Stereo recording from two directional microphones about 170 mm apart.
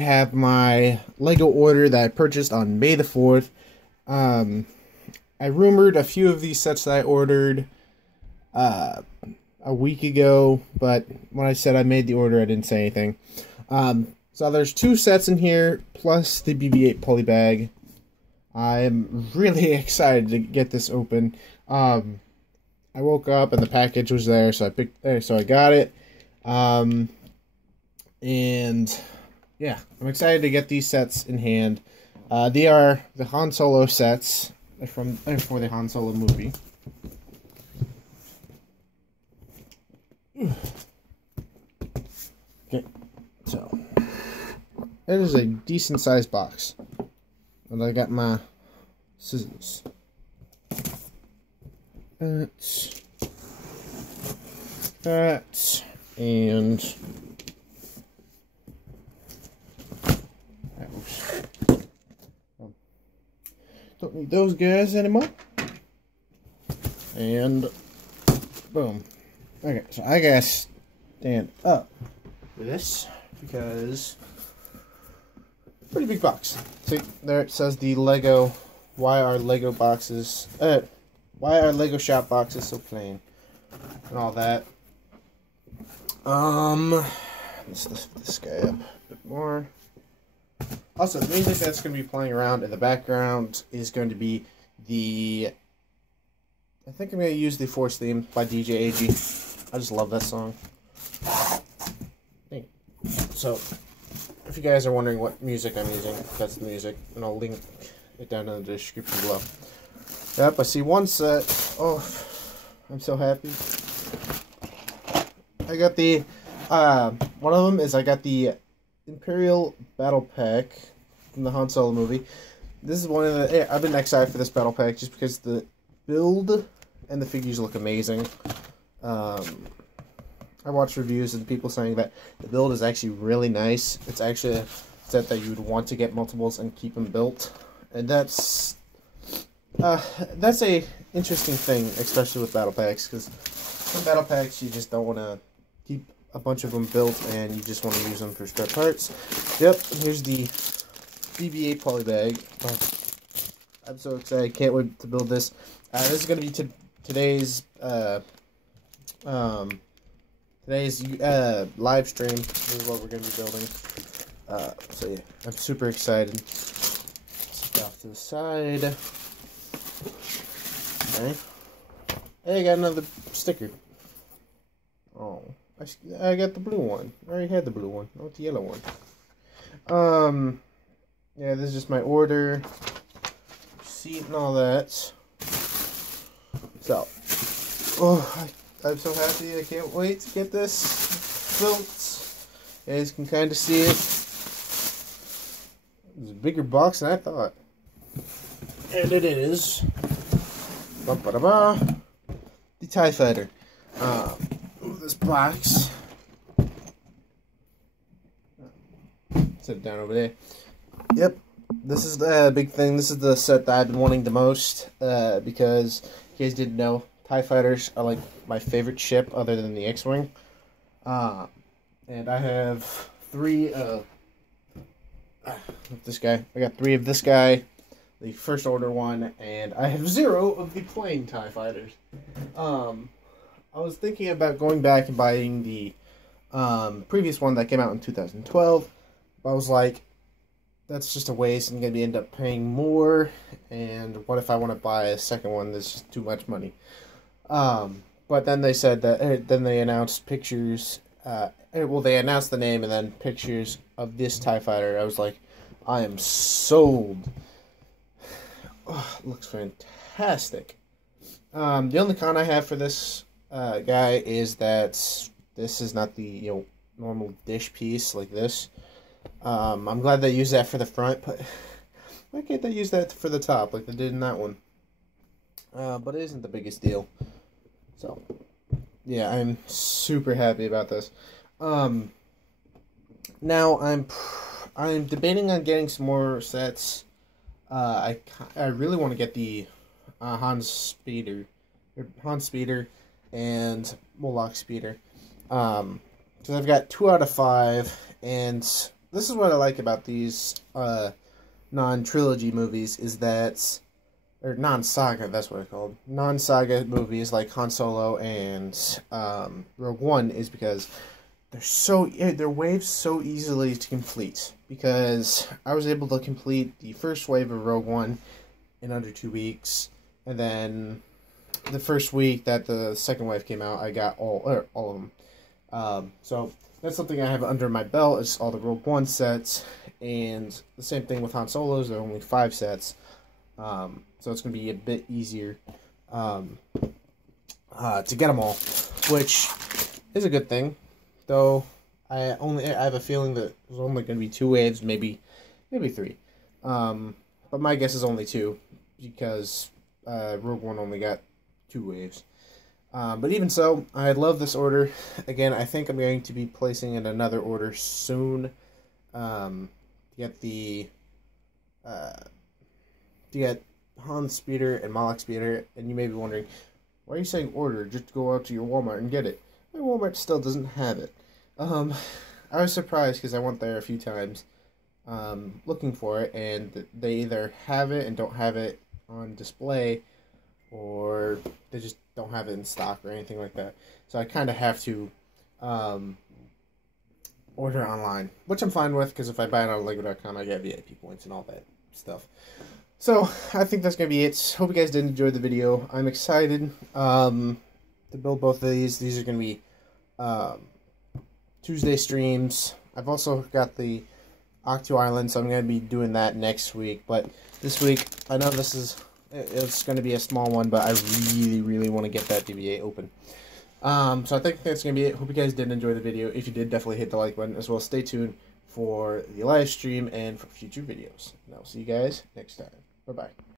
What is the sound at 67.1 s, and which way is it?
Speech, 50° left (ahead or behind).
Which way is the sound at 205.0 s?
30° left (ahead or behind).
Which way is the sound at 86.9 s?
30° left (ahead or behind).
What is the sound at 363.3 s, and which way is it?
Speech, 25° left (ahead or behind).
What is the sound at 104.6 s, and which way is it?
Speech, 25° left (ahead or behind).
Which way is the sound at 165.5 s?
20° left (ahead or behind).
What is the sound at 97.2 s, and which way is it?
Speech, 25° left (ahead or behind).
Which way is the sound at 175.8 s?
25° left (ahead or behind).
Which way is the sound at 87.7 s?
5° left (ahead or behind).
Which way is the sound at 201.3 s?
25° left (ahead or behind).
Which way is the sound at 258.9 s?
35° left (ahead or behind).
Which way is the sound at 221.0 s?
20° left (ahead or behind).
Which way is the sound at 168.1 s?
30° left (ahead or behind).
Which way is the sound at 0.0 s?
40° left (ahead or behind).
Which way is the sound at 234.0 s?
50° left (ahead or behind).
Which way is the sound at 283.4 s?
15° left (ahead or behind).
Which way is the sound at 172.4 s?
25° left (ahead or behind).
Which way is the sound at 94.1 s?
25° left (ahead or behind).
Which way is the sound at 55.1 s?
55° left (ahead or behind).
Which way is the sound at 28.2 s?
45° left (ahead or behind).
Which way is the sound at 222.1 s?
40° left (ahead or behind).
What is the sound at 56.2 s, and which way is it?
Speech, 35° left (ahead or behind).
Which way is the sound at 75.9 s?
30° left (ahead or behind).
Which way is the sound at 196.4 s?
25° left (ahead or behind).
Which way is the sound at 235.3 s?
25° left (ahead or behind).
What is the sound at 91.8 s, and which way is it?
Speech, 35° left (ahead or behind).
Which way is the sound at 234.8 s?
25° left (ahead or behind).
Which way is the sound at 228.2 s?
30° left (ahead or behind).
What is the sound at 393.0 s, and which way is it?
Speech, 20° left (ahead or behind).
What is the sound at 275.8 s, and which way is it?
Speech, 25° left (ahead or behind).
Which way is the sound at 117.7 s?
25° left (ahead or behind).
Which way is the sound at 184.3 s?
25° left (ahead or behind).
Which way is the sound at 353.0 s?
25° left (ahead or behind).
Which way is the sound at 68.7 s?
50° left (ahead or behind).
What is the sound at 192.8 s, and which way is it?
Speech, 25° left (ahead or behind).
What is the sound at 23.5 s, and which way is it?
Speech, 35° left (ahead or behind).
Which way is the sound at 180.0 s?
35° left (ahead or behind).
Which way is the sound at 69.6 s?
60° left (ahead or behind).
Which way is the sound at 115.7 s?
15° left (ahead or behind).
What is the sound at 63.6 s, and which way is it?
Speech, 45° left (ahead or behind).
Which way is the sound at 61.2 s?
20° right (ahead or behind).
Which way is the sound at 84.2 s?
35° left (ahead or behind).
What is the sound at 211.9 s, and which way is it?
Speech, 15° left (ahead or behind).